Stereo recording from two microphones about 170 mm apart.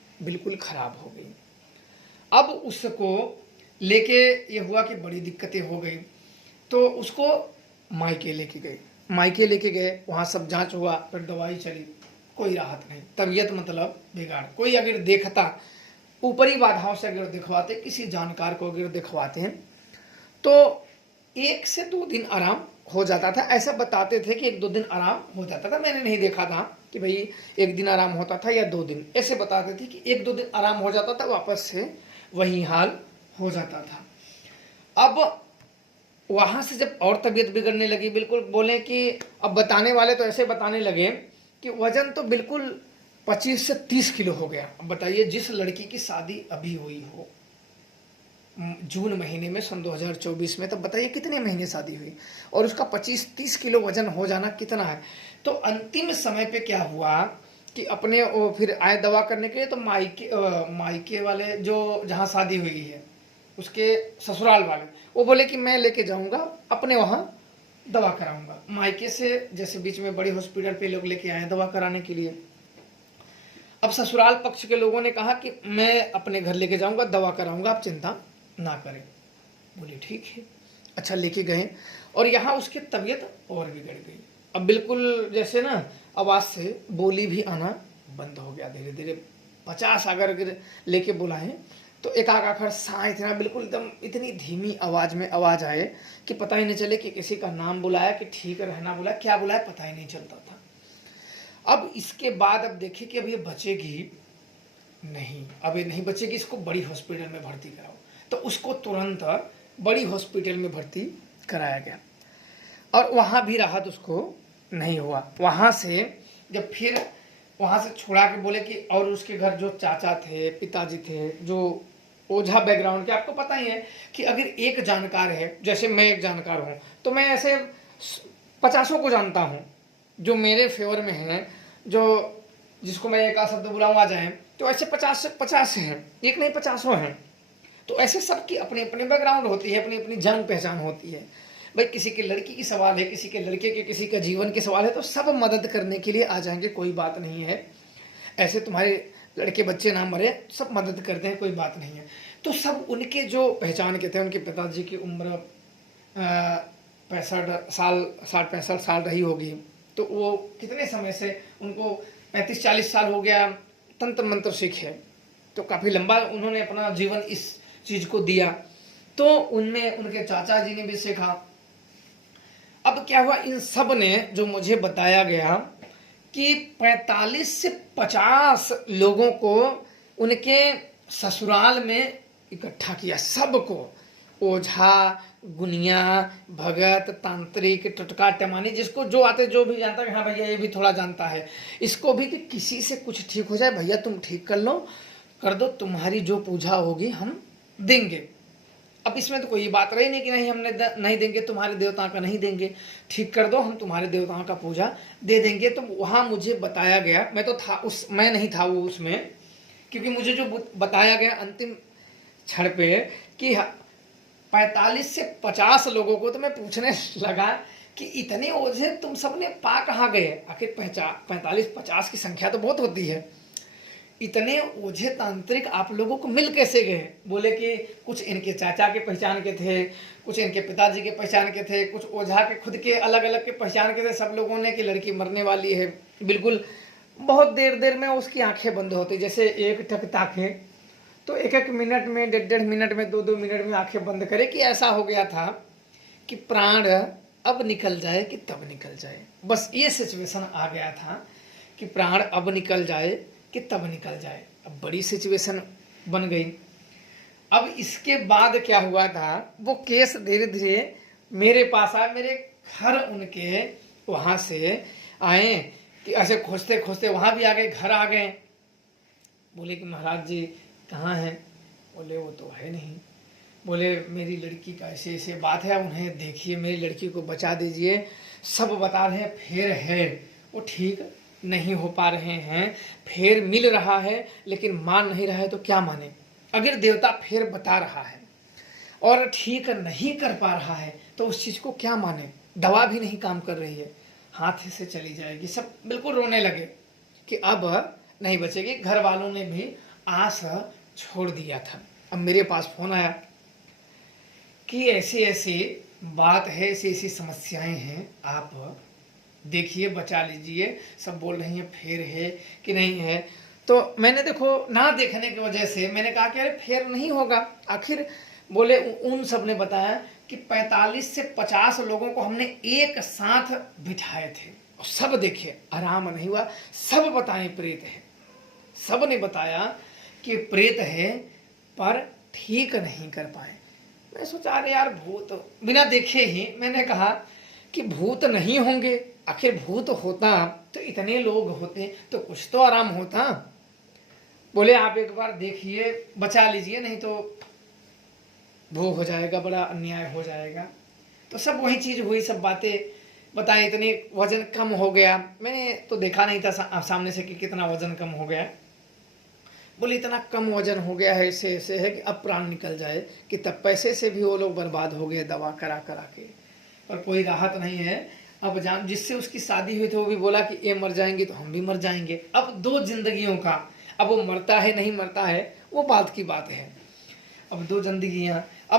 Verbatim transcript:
बिल्कुल ख़राब हो गई। अब उसको लेके ये हुआ कि बड़ी दिक्कतें हो गई, तो उसको मायके लेके गए। मायके लेके गए, वहाँ सब जांच हुआ, फिर दवाई चली, कोई राहत नहीं, तबीयत मतलब बिगाड़। कोई अगर देखता, ऊपरी बाधाओं से अगर दिखवाते, किसी जानकार को अगर दिखवाते हैं तो एक से दो दिन आराम हो जाता था। ऐसा बताते थे कि एक दो दिन आराम हो जाता था। मैंने नहीं देखा था कि भाई एक दिन आराम होता था या दो दिन, ऐसे बताते थे कि एक दो दिन आराम हो जाता था, वापस से वही हाल हो जाता था। अब वहाँ से जब और तबीयत बिगड़ने लगी, बिल्कुल बोले कि अब बताने वाले तो ऐसे बताने लगे कि वज़न तो बिल्कुल पच्चीस से तीस किलो हो गया। अब बताइए, जिस लड़की की शादी अभी हुई हो जून महीने में सन दो हज़ार चौबीस में, तब बताइए कितने महीने शादी हुई और उसका पच्चीस तीस किलो वज़न हो जाना कितना है। तो अंतिम समय पे क्या हुआ कि अपने वो फिर आए दवा करने के लिए, तो मायके मायके वाले जो जहाँ शादी हुई है उसके ससुराल वाले, वो बोले कि मैं लेके जाऊंगा, अपने वहाँ दवा कराऊंगा। मायके से जैसे बीच में बड़ी हॉस्पिटल पे लोग लेके आए दवा कराने के लिए। अब ससुराल पक्ष के लोगों ने कहा कि मैं अपने घर लेके जाऊंगा, दवा कराऊंगा, आप चिंता ना करें। बोले ठीक है, अच्छा लेके गए और यहाँ उसकी तबीयत और बिगड़ गई। अब बिल्कुल जैसे ना आवाज़ से बोली भी आना बंद हो गया धीरे धीरे। पचास अगर लेके बुलाएं तो एक आध आखिर सा इतना बिल्कुल एकदम इतनी धीमी आवाज़ में आवाज़ आए कि पता ही नहीं चले कि किसी का नाम बुलाया, कि ठीक रहना बुलाया, क्या बुलाया, पता ही नहीं चलता था। अब इसके बाद अब देखे कि अब ये बचेगी नहीं, अब ये नहीं बचेगी, इसको बड़ी हॉस्पिटल में भर्ती कराओ। तो उसको तुरंत बड़ी हॉस्पिटल में भर्ती कराया गया और वहाँ भी राहत उसको नहीं हुआ। वहाँ से जब फिर वहाँ से छुड़ा के बोले कि और उसके घर जो चाचा थे, पिताजी थे, जो ओझा बैकग्राउंड के, आपको पता ही है कि अगर एक जानकार है, जैसे मैं एक जानकार हूँ, तो मैं ऐसे पचासों को जानता हूँ जो मेरे फेवर में हैं, जो जिसको मैं एक शब्द बुलाऊँ आ जाए, तो ऐसे पचास पचास हैं, एक नहीं पचासों हैं। तो ऐसे सबकी अपनी अपनी बैकग्राउंड होती है, अपनी अपनी जान पहचान होती है। भाई किसी के लड़की की सवाल है, किसी के लड़के के, किसी का जीवन के सवाल है, तो सब मदद करने के लिए आ जाएंगे, कोई बात नहीं है। ऐसे तुम्हारे लड़के बच्चे ना मरे, सब मदद करते हैं, कोई बात नहीं है। तो सब उनके जो पहचान के थे, उनके पिताजी की उम्र पैंसठ साल साठ पैंसठ साल रही होगी, तो वो कितने समय से उनको पैंतीस चालीस साल हो गया तंत्र मंत्र सीखे, तो काफ़ी लंबा उन्होंने अपना जीवन इस चीज़ को दिया। तो उनमें उनके चाचा जी ने भी सीखा। अब क्या हुआ, इन सब ने जो मुझे बताया गया कि पैंतालीस से पचास लोगों को उनके ससुराल में इकट्ठा किया, सबको, ओझा, गुनिया, भगत, तांत्रिक, टटका टमानी, जिसको जो आते जो भी जानता है, हाँ भैया ये भी थोड़ा जानता है, इसको भी कि किसी से कुछ ठीक हो जाए, भैया तुम ठीक कर लो, कर दो, तुम्हारी जो पूजा होगी हम देंगे। अब इसमें तो कोई बात रही नहीं कि नहीं हमने नहीं देंगे, तुम्हारे देवताओं का नहीं देंगे, ठीक कर दो, हम तुम्हारे देवताओं का पूजा दे देंगे। तो वहाँ मुझे बताया गया, मैं तो था उस मैं नहीं था वो उसमें, क्योंकि मुझे जो बताया गया अंतिम क्षण पे कि पैंतालीस से पचास लोगों को, तो मैं पूछने लगा कि इतने ओझे तुम सबने पा कहाँ गए? आखिर पहचान पैंतालीस पचास की संख्या तो बहुत होती है, इतने ओझे तांत्रिक आप लोगों को मिल कैसे गए? बोले कि कुछ इनके चाचा के पहचान के थे, कुछ इनके पिताजी के पहचान के थे, कुछ ओझा के खुद के अलग अलग के पहचान के थे। सब लोगों ने कि लड़की मरने वाली है, बिल्कुल बहुत देर देर में उसकी आंखें बंद होती, जैसे एक टक ताके तो एक एक मिनट में, डेढ़ डेढ़ मिनट में, दो दो मिनट में आंखें बंद करे कि ऐसा हो गया था कि प्राण अब निकल जाए कि तब निकल जाए। बस ये सिचुएशन आ गया था कि प्राण अब निकल जाए कि तब निकल जाए। अब बड़ी सिचुएशन बन गई। अब इसके बाद क्या हुआ था, वो केस धीरे धीरे मेरे पास आया, मेरे घर उनके वहाँ से आए कि ऐसे खोजते खोजते वहाँ भी आ गए, घर आ गए। बोले कि महाराज जी कहाँ हैं? बोले वो तो है नहीं। बोले मेरी लड़की का ऐसे ऐसे बात है, उन्हें देखिए, मेरी लड़की को बचा दीजिए। सब बता रहे हैं फिर है, वो ठीक नहीं हो पा रहे हैं, फिर मिल रहा है लेकिन मान नहीं रहा है, तो क्या माने? अगर देवता फिर बता रहा है और ठीक नहीं कर पा रहा है तो उस चीज़ को क्या माने? दवा भी नहीं काम कर रही है, हाथ से चली जाएगी। सब बिल्कुल रोने लगे कि अब नहीं बचेगी। घर वालों ने भी आस छोड़ दिया था। अब मेरे पास फोन आया कि ऐसी ऐसी बात है, ऐसी ऐसी समस्याएं हैं, आप देखिए बचा लीजिए। सब बोल रही हैं फेर है कि नहीं है। तो मैंने देखो ना देखने की वजह से मैंने कहा कि अरे फेर नहीं होगा। आखिर बोले उन सब ने बताया कि पैंतालीस से पचास लोगों को हमने एक साथ बिठाए थे और सब देखे आराम नहीं हुआ। सब बताएं प्रेत है, सब ने बताया कि प्रेत है पर ठीक नहीं कर पाए। मैं सोचा अरे यार भूत, बिना देखे ही मैंने कहा कि भूत नहीं होंगे, आखिर भूत होता तो इतने लोग होते तो कुछ तो आराम होता। बोले आप एक बार देखिए बचा लीजिए, नहीं तो वो हो जाएगा, बड़ा अन्याय हो जाएगा। तो सब वही चीज़ हुई, सब बातें बताएं। इतनी वजन कम हो गया, मैंने तो देखा नहीं था सा, सामने से कि कितना वजन कम हो गया। बोले इतना कम वजन हो गया है, ऐसे ऐसे है कि अब प्राण निकल जाए कि तब पैसे से भी वो लोग बर्बाद हो गए दवा करा करा के, पर कोई राहत नहीं है। अब जान जिससे उसकी शादी हुई थी वो भी बोला कि ये मर जाएंगे तो हम भी मर जाएंगे। अब दो जिंदगियों का, अब वो मरता है नहीं मरता है वो बात की बात है। अब दो जिंदगियां, अब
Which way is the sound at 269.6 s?
35° left (ahead or behind).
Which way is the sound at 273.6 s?
35° left (ahead or behind).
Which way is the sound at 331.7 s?
35° left (ahead or behind).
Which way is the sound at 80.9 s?
20° left (ahead or behind).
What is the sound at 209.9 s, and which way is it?
A man's voice, 45° left (ahead or behind).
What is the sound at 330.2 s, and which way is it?
Speech, 45° left (ahead or behind).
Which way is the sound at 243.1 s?
20° left (ahead or behind).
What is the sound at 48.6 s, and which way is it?
Speech, 40° left (ahead or behind).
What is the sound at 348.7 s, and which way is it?
A woman's voice, 25° left (ahead or behind).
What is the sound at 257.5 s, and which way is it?
Speech, 45° left (ahead or behind).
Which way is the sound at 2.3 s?
35° left (ahead or behind).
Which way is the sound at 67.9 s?
40° left (ahead or behind).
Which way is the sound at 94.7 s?
20° left (ahead or behind).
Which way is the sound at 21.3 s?
40° left (ahead or behind).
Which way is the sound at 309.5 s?
45° left (ahead or behind).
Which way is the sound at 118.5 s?
45° left (ahead or behind).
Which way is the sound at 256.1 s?
35° left (ahead or behind).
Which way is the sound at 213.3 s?
35° left (ahead or behind).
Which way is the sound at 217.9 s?
40° left (ahead or behind).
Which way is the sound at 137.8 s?
35° left (ahead or behind).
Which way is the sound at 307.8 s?
45° left (ahead or behind).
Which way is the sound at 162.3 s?
45° left (ahead or behind).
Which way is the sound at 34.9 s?
40° left (ahead or behind).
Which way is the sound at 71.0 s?
45° left (ahead or behind).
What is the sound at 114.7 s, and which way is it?
Speech, 15° left (ahead or behind).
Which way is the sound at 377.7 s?
40° left (ahead or behind).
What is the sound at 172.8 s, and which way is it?
Speech, 40° left (ahead or behind).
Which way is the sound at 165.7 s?
25° left (ahead or behind).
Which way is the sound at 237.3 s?
15° left (ahead or behind).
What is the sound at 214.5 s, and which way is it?
Speech, 50° left (ahead or behind).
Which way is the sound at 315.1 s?
45° left (ahead or behind).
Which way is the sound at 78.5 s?
40° left (ahead or behind).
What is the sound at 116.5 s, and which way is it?
A woman's voice, 45° left (ahead or behind).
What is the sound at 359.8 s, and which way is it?
A man's voice, 40° left (ahead or behind).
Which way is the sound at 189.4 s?
35° left (ahead or behind).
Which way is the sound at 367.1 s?
45° left (ahead or behind).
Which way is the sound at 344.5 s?
30° left (ahead or behind).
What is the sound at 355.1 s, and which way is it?
Speech, 30° left (ahead or behind).